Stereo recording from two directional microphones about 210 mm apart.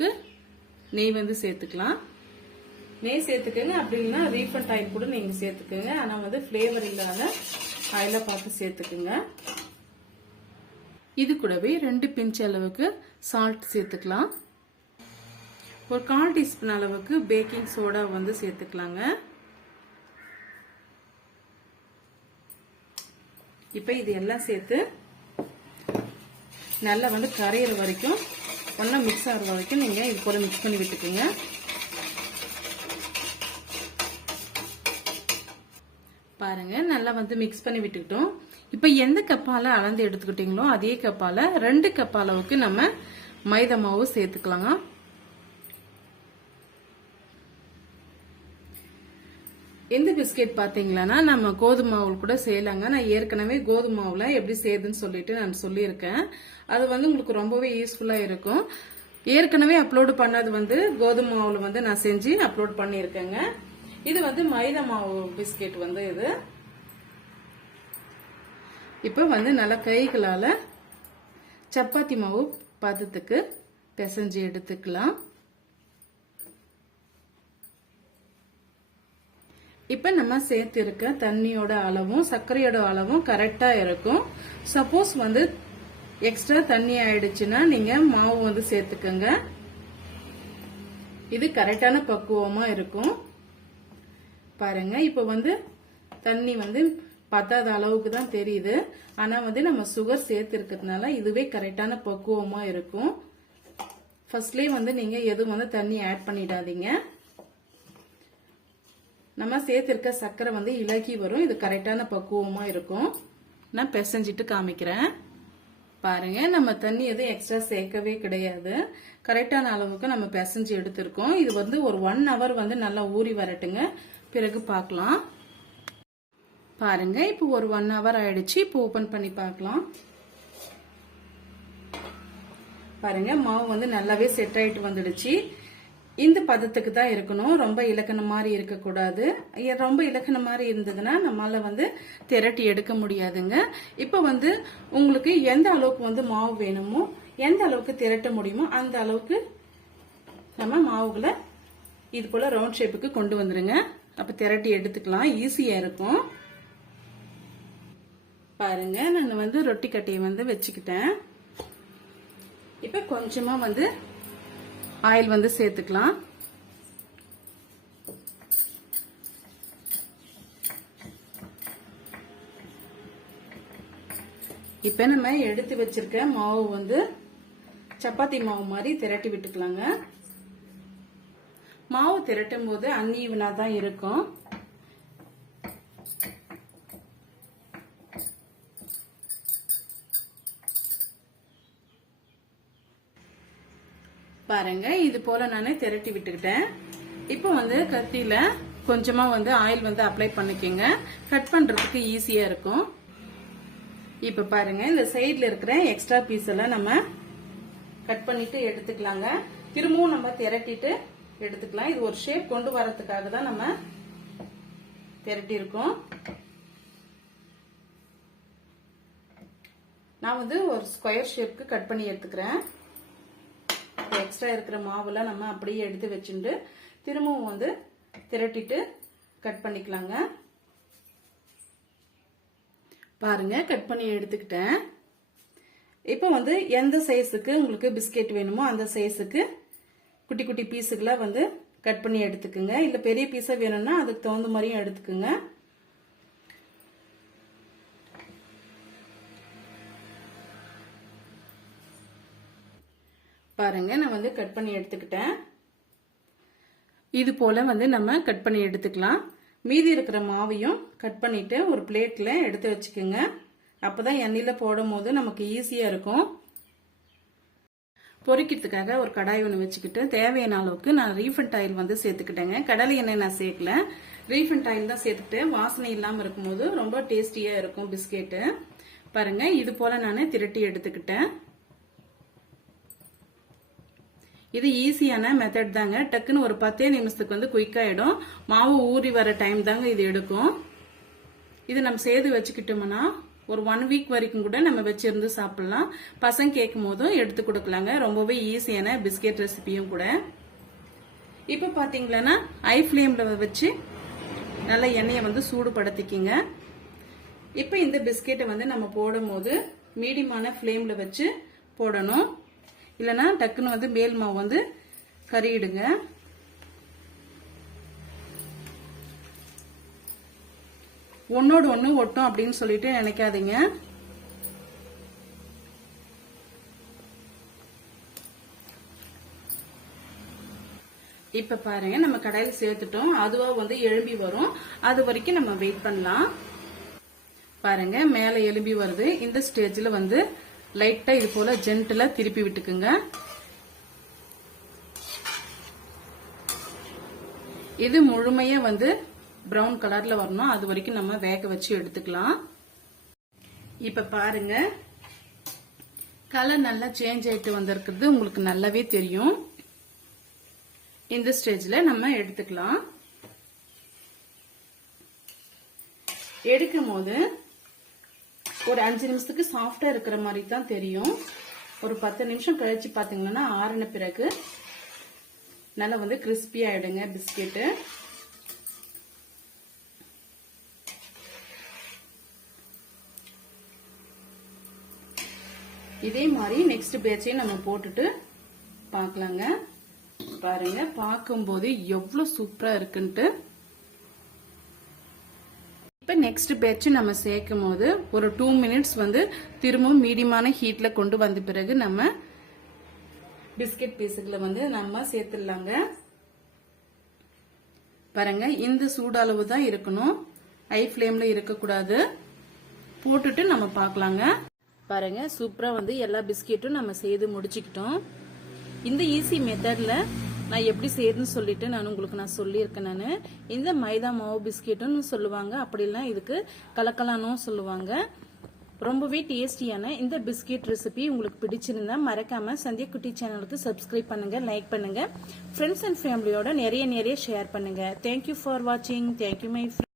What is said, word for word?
நெய் வந்து சேர்த்துக்கலாம். நெய் சேர்த்துக்கங்க, அப்படி இல்லைன்னா ரீஃபண்ட் ஆயில் கூட நீங்க சேர்த்துக்கோங்க. ஆனா வந்து ஃபிளேவர் இல்லாத ஆயில பார்த்து சேர்த்துக்குங்க. இது கூடவே ரெண்டு பிஞ்ச் அளவுக்கு சால்ட் சேர்த்துக்கலாம். ஒரு கால் டீஸ்பூன் அளவுக்கு பேக்கிங் சோடா வந்து சேர்த்துக்கலாங்க. இப்ப இது எல்லாம் சேர்த்து நல்லா வந்து கரையிற வரைக்கும் ஒன்னா மிக்ஸ் ஆகிற வரைக்கும் நீங்க இது போல மிக்ஸ் பண்ணி விட்டுக்குங்க. பாருங்க நல்லா வந்து மிக்ஸ் பண்ணி விட்டுக்கிட்டோம். இப்ப எந்த கப்பால அளந்து எடுத்துக்கிட்டீங்களோ அதே கப்பால ரெண்டு கப் அளவுக்கு நம்ம மைதா மாவு சேர்த்துக்கலாங்க. இந்த பிஸ்கெட் பாத்தீங்களா நம்ம கோதுமை மாவுல கூட செய்யலாங்க. நான் ஏற்கனவே கோதுமை மாவுல எப்படி செய்யுதுன்னு சொல்லிட்டு நான் சொல்லியிருக்கேன். அது வந்து உங்களுக்கு ரொம்பவே யூஸ்ஃபுல்லா இருக்கும். ஏற்கனவே அப்லோடு பண்ணது வந்து கோதுமை மாவுல வந்து நான் செஞ்சு அப்லோட் பண்ணியிருக்கேங்க. இது வந்து மைதா மாவு பிஸ்கெட் வந்து இது. இப்ப வந்து நல்லா கைகளால சப்பாத்தி மாவு பதத்துக்கு பிசைஞ்சு எடுத்துக்கலாம். இப்ப நம்ம சேர்த்து இருக்க தண்ணியோட அளவும் சர்க்கரையோட அளவும் கரெக்டா இருக்கும். சப்போஸ் வந்து எக்ஸ்ட்ரா தண்ணி ஆயிடுச்சுன்னா நீங்க மாவு வந்து சேர்த்துக்கங்க. இது கரெக்டான பக்குவமா இருக்கும். பாருங்க இப்ப வந்து தண்ணி வந்து பத்தாத அளவுக்கு தான் தெரியுது. ஆனா வந்து நம்ம சுகர் சேர்த்து இருக்கிறதுனால இதுவே கரெக்டான பக்குவமா இருக்கும். ஃபர்ஸ்ட்லயே வந்து நீங்க எதுவும் வந்து தண்ணி ஆட் பண்ணிடாதீங்க. நம்ம சேர்த்திருக்க சர்க்கரை வந்து இலகி வரும். இது கரெக்டான பக்குவமா இருக்கும். நான் பிசைஞ்சிட்டு காமிக்கிறேன். பாருங்க நம்ம தண்ணி எதுவும் எக்ஸ்ட்ரா சேர்க்கவே கிடையாது. கரெக்டான அளவுக்கு நம்ம பிசைஞ்சு எடுத்திருக்கோம். இது வந்து ஒரு ஒன் ஹவர் வந்து நல்லா ஊறி வரட்டுங்க, பிறகு பார்க்கலாம். பாருங்க இப்போ ஒரு ஒன் ஹவர் ஆயிடுச்சு. இப்போ ஓபன் பண்ணி பார்க்கலாம். பாருங்க மாவு வந்து நல்லாவே செட் ஆயிட்டு வந்துடுச்சு. இந்த பதத்துக்கு தான் இருக்கணும். ரொம்ப இலக்கண மாதிரி இருக்கக்கூடாது. ரொம்ப இலக்கண மாதிரி இருந்ததுன்னா நம்மளால வந்து திரட்டி எடுக்க முடியாதுங்க. இப்ப வந்து உங்களுக்கு எந்த அளவுக்கு வந்து மாவு வேணுமோ எந்த அளவுக்கு திரட்ட முடியுமோ அந்த அளவுக்கு நம்ம மாவுகளை இது போல ரவுண்ட் ஷேப்புக்கு கொண்டு வந்துருங்க. அப்ப திரட்டி எடுத்துக்கலாம், ஈஸியா இருக்கும். பாருங்க நான் வந்து ரொட்டி கட்டையை வந்து வச்சுக்கிட்டேன். இப்ப கொஞ்சமா வந்து ஆயில் வந்து சேர்த்துக்கலாம். இப்ப நம்ம எடுத்து வச்சிருக்க மாவு வந்து சப்பாத்தி மாவு மாதிரி திரட்டி விட்டுக்கலாங்க. மாவு திரட்டும் போது அன்ஈவனா தான் இருக்கும். பாருங்க இது போல நானே திரட்டி விட்டுக்கிட்டேன். இப்போ வந்து கத்தியில கொஞ்சமா வந்து ஆயில் வந்து அப்ளை பண்ணிக்கங்க. கட் பண்றதுக்கு ஈஸியா இருக்கும். இப்ப பாருங்க இந்த சைட்ல இருக்கிற எக்ஸ்ட்ரா பீஸ் எல்லாம் நம்ம கட் பண்ணிட்டு எடுத்துக்கலாங்க. திரும்பவும் நம்ம திரட்டிட்டு எடுத்துக்கலாம். இது ஒரு ஷேப் கொண்டு வரதுக்காக தான் நம்ம திரட்டி இருக்கோம். நான் வந்து ஒரு ஸ்கொயர் ஷேப்க்கு கட் பண்ணி எடுத்துக்கிறேன். எக்ஸ்ட்ரா இருக்கிற மாவுல நம்ம அப்படியே எடுத்து வச்சுட்டு திரும்பவும் வந்து திரட்டிட்டு கட் பண்ணிக்கலாங்க. பாருங்க, கட் பண்ணி எடுத்துக்கிட்டேன். இப்போ வந்து எந்த சைஸுக்கு உங்களுக்கு பிஸ்கெட் வேணுமோ அந்த சைஸுக்கு குட்டி குட்டி பீஸுகளை வந்து கட் பண்ணி எடுத்துக்குங்க. இல்ல பெரிய பீஸா வேணும்னா அதுக்கு தகுந்த மாதிரியும் எடுத்துக்குங்க. பாருங்க, நான் வந்து கட் பண்ணி எடுத்துக்கிட்டேன். இது போல வந்து நம்ம கட் பண்ணி எடுத்துக்கலாம். மீதி இருக்கிற மாவையும் கட் பண்ணிட்டு ஒரு பிளேட்ல எடுத்து வச்சுக்கோங்க. அப்பதான் எண்ணெயில போடும் போது நமக்கு ஈஸியா இருக்கும். பொரிக்கிறதுக்காக ஒரு கடாய் ஒன்று வச்சுக்கிட்டு தேவையான அளவுக்கு நான் ரீஃபண்ட் ஆயில் வந்து சேர்த்துக்கிட்டேங்க. கடலை எண்ணெய் நான் சேர்க்கல, ரீஃபண்ட் ஆயில் தான் சேர்த்துக்கிட்டு வாசனை இல்லாம இருக்கும்போது ரொம்ப டேஸ்டியா இருக்கும் பிஸ்கெட்டு. பாருங்க, இது போல நான் திரட்டி எடுத்துக்கிட்டேன். இது ஈஸியான மெத்தட் தாங்க. டக்குன்னு ஒரு பத்தே நிமிஷத்துக்கு வந்து குயிக் ஆயிடும். மாவு ஊறி வர டைம் தாங்க இது எடுக்கும். இது நம்ம செய்து வச்சுக்கிட்டோம்னா ஒரு ஒன் வீக் வரைக்கும் கூட நம்ம வச்சிருந்து சாப்பிடலாம். பசங்க கேட்கும் போதும் எடுத்து கொடுக்கலாங்க. ரொம்பவே ஈஸியான பிஸ்கெட் ரெசிபியும் கூட. இப்ப பாத்தீங்கன்னா ஹை ஃபிளேம்ல வச்சு நல்லா எண்ணெயை வந்து சூடுபடுத்திக்கிங்க. இப்ப இந்த பிஸ்கெட்டை வந்து நம்ம போடும் போது மீடியமான ஃபிளேம்ல வச்சு போடணும். இல்லைன்னா டக்குன்னு வந்து மேல் மாவு வந்து கறியிடுங்க. ஒன்னோடு ஒண்ணு ஒட்டும் அப்படின்னு சொல்லிட்டு நினைக்காதீங்க. இப்ப பாருங்க, நம்ம கடாயில சேர்த்துட்டோம். அதுவா வந்து எழும்பி வரும். அது வரைக்கும் நம்ம வெயிட் பண்ணலாம். பாருங்க, மேல எழும்பி வருது. இந்த ஸ்டேஜ்ல வந்து லைட்டா இது போல ஜென்டிலா திருப்பி விட்டுக்குங்க. இது முழுமையா வந்து பிரவுன் கலர்ல வரணும். அது வரைக்கும் நம்ம வேக வச்சு எடுத்துக்கலாம். இப்ப பாருங்க, கலர் நல்லா சேஞ்ச் ஆயிட்டு வந்திருக்கிறது உங்களுக்கு நல்லாவே தெரியும். இந்த ஸ்டேஜ்ல நம்ம எடுத்துக்கலாம். எடுக்கும் போது ஒரு அஞ்சு நிமிஷத்துக்கு சாஃப்டா இருக்கிற மாதிரி தான் தெரியும். ஒரு பத்து நிமிஷம் கழிச்சு பாத்தீங்கன்னா ஆறின பிறகு நல்லா வந்து கிறிஸ்பி ஆயிடுங்க பிஸ்கெட்டு. இதே மாதிரி நெக்ஸ்ட் பேட்சையும் நம்ம போட்டுட்டு பார்க்கலாங்க. பாருங்க, பார்க்கும்போது எவ்வளவு சூப்பரா இருக்குன்ட்டு. இப்ப நெக்ஸ்ட் பேட்ச் நம்ம சேர்க்கும் போது ஒரு டூ மினிட்ஸ் வந்து திரும்பவும் மீடியமான ஹீட்ல கொண்டு வந்த பிறகு நம்ம பிஸ்கெட் பீஸுகளை வந்து நம்ம சேர்த்துடலாங்க. பாருங்க, இந்த சூடு அளவு தான் இருக்கணும். ஹை ஃபிளேம்ல இருக்கக்கூடாது. போட்டுட்டு நம்ம பார்க்கலாங்க. பாருங்க, சூப்பரா வந்து எல்லா பிஸ்கெட்டும் நம்ம செய்து முடிச்சுக்கிட்டோம். இந்த ஈஸி மெத்தட்ல நான் எப்படி செய்யறதுன்னு சொல்லிட்டு நான் உங்களுக்கு நான் சொல்லியிருக்கேன். நான் இந்த மைதா மாவு பிஸ்கெட்டுன்னு சொல்லுவாங்க, அப்படிலாம் இதுக்கு கலக்கலானும் சொல்லுவாங்க. ரொம்பவே டேஸ்டியான இந்த பிஸ்கெட் ரெசிபி உங்களுக்கு பிடிச்சிருந்தா மறக்காம சந்தியா குட்டி சேனலுக்கு சப்ஸ்கிரைப் பண்ணுங்க, லைக் பண்ணுங்க, ஃப்ரெண்ட்ஸ் அண்ட் ஃபேமிலியோட நிறைய நிறைய ஷேர் பண்ணுங்க. தேங்க்யூ ஃபார் வாட்சிங். Thank you my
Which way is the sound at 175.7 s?
35° right (ahead or behind).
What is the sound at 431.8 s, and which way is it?
A woman's voice, 20° left (ahead or behind).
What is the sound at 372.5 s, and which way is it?
Speech, 35° right (ahead or behind).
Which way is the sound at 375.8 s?
40° right (ahead or behind).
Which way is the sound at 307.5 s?
50° right (ahead or behind).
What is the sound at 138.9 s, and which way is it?
A woman's voice, 45° right (ahead or behind).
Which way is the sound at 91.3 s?
40° right (ahead or behind).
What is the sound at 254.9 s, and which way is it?
Speech, 30° right (ahead or behind).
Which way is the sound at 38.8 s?
55° right (ahead or behind).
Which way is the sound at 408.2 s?
50° right (ahead or behind).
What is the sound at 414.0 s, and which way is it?
A woman's voice, 55° right (ahead or behind).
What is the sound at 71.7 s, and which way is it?
A woman's voice, 45° right (ahead or behind).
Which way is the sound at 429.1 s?
25° left (ahead or behind).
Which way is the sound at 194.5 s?
40° right (ahead or behind).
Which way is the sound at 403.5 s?
25° right (ahead or behind).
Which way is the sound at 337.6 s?
55° right (ahead or behind).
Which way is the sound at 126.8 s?
55° right (ahead or behind).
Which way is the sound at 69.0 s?
45° right (ahead or behind).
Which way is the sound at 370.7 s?
35° right (ahead or behind).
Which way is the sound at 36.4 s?
50° right (ahead or behind).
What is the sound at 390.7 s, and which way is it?
Speech, 40° right (ahead or behind).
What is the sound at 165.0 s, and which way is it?
A woman's voice, 55° right (ahead or behind).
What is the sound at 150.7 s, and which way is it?
A woman's voice, 30° right (ahead or behind).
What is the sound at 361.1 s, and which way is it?
A woman's voice, 50° right (ahead or behind).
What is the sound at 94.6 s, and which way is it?
Speech, 40° right (ahead or behind).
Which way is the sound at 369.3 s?
30° right (ahead or behind).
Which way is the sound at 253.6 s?
50° right (ahead or behind).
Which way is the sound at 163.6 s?
55° right (ahead or behind).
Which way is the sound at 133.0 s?
30° right (ahead or behind).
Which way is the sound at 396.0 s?
50° right (ahead or behind).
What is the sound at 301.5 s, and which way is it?
A woman's voice, 50° right (ahead or behind).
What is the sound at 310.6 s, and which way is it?
A woman's voice, 45° right (ahead or behind).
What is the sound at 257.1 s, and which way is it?
Speech, 50° right (ahead or behind).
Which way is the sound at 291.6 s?
55° right (ahead or behind).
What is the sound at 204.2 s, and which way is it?
A woman's voice, 55° right (ahead or behind).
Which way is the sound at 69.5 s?
45° right (ahead or behind).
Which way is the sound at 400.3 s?
50° right (ahead or behind).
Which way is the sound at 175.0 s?
50° right (ahead or behind).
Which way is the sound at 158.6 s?
30° right (ahead or behind).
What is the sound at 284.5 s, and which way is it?
A woman's voice, 55° right (ahead or behind).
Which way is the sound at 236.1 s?
35° right (ahead or behind).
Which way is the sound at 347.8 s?
55° right (ahead or behind).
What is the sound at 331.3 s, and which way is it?
A woman's voice, 55° right (ahead or behind).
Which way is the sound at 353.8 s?
55° right (ahead or behind).